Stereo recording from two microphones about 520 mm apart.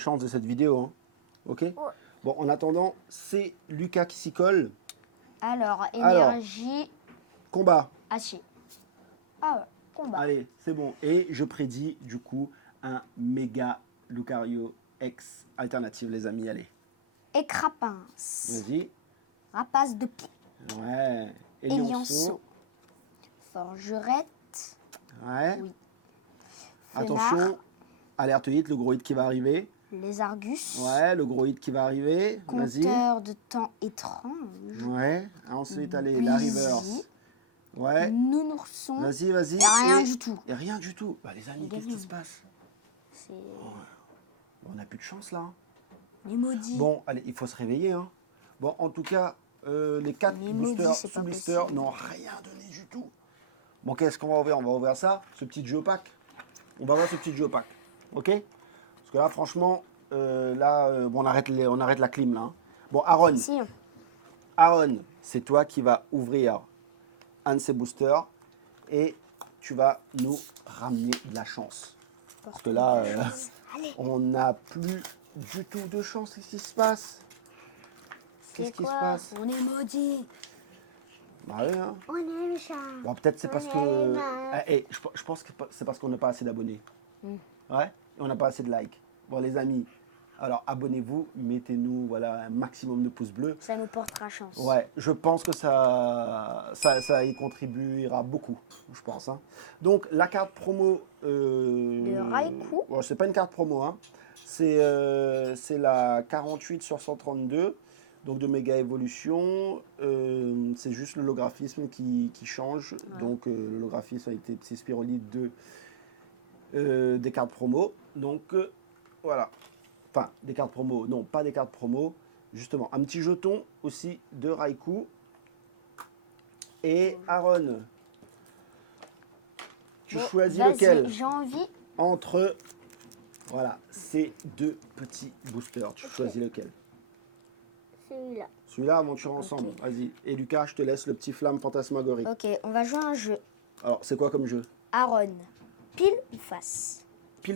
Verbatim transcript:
chance de cette vidéo, hein. Ok. Ouais. Bon, en attendant, c'est Lucas qui s'y colle. Alors, énergie. Alors, combat. Acier. Ah ouais, combat. Allez, c'est bon. Et je prédis, du coup, un méga Lucario X alternative, les amis. Allez. Écrapince. Vas-y. Rapace de pied. Ouais. Élionceau. Forgerette. Ouais. Oui. Attention. Alerte hit, le gros hit qui va arriver. Les Argus. Ouais, le gros hit qui va arriver. Compteur de temps étrange. Ouais. Ensuite, allez, la reverse. Ouais. Nounourson. Vas-y, vas-y. Et rien et... du tout. Et rien du tout. Bah, les amis, qu'est-ce qui se passe? oh. On n'a plus de chance, là. Les maudits. Bon, allez, il faut se réveiller. Hein. Bon, en tout cas, euh, les quatre les boosters sous blister n'ont rien donné du tout. Bon, qu'est-ce qu'on va ouvrir? On va ouvrir ça, ce petit jeu pack. On va voir ce petit jeu pack. Ok? Parce que là, franchement, euh, là, euh, bon, on arrête, les, on arrête la clim, là. Hein. Bon, Aaron. Si. Aaron, c'est toi qui vas ouvrir un de ces boosters et tu vas nous ramener de la chance. Parce que là, euh, on n'a plus du tout de chance. Qu'est-ce qui se passe? Qu'est-ce qui se passe? On est maudit. Bah oui, hein. On est méchant. Bon, peut-être c'est parce que... Eh, eh, je, je pense que c'est parce qu'on n'a pas assez d'abonnés. Mm. Ouais, et on n'a pas assez de likes. Bon, les amis, alors abonnez-vous, mettez-nous voilà, un maximum de pouces bleus. Ça nous portera chance. Ouais, je pense que ça, ça, ça y contribuera beaucoup, je pense. Hein. Donc, la carte promo... Euh, Le Raikou. Bon, c'est pas une carte promo, hein. C'est euh, la quarante-huit sur cent trente-deux. Donc de méga évolution, euh, c'est juste l'holographisme qui, qui change. Ouais. Donc euh, l'holographisme a été petit spirolite de, euh, des cartes promo. Donc euh, voilà. Enfin, des cartes promo. Non, pas des cartes promo. Justement, un petit jeton aussi de Raikou. Et Aaron, tu bon, choisis lequel? J'ai envie. Entre voilà, ces deux petits boosters. Tu okay. choisis lequel? Celui-là. Celui-là, aventure ensemble. Okay. Vas-y. Et Lucas, je te laisse le petit flamme fantasmagorique. Ok, on va jouer à un jeu. Alors, c'est quoi comme jeu? Aaron. Pile ou face?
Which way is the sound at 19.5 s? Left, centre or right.
Left.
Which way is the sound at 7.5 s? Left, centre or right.
Right.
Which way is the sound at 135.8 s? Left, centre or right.
Right.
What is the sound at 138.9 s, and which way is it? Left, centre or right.
Speech, right.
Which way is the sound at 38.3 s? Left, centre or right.
Left.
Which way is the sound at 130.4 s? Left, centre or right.
Right.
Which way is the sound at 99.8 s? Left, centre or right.
Right.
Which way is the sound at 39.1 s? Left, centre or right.
Right.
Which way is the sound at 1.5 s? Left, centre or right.
Right.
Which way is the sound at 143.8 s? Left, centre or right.
Right.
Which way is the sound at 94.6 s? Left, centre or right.
Right.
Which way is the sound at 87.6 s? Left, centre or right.
Right.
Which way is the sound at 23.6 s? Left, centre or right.
Left.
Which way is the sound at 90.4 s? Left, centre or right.
Right.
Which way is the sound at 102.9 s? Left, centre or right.
Right.